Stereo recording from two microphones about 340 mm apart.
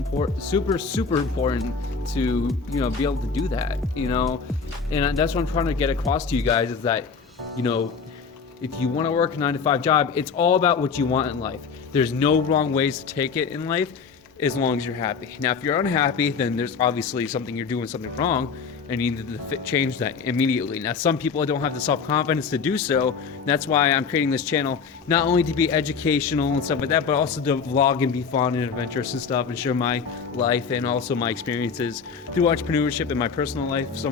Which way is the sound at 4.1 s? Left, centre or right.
Centre.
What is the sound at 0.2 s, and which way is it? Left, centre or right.
Speech, centre.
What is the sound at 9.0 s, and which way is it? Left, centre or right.
Speech, centre.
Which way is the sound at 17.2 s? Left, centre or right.
Centre.